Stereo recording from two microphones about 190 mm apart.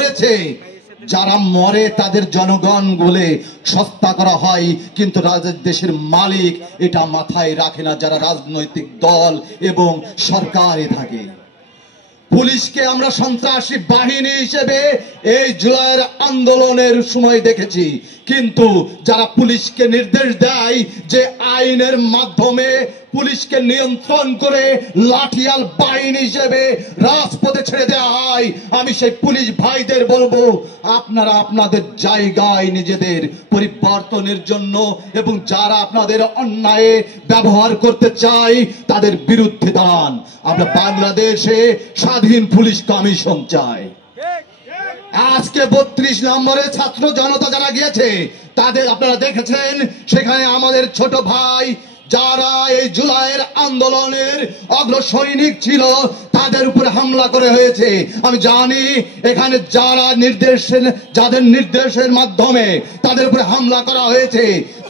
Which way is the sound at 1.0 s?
60° left (ahead or behind).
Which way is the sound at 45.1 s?
65° left (ahead or behind).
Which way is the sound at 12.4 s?
65° left (ahead or behind).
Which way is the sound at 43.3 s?
65° left (ahead or behind).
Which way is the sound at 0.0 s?
65° left (ahead or behind).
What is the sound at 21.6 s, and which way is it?
A man's voice, 65° left (ahead or behind).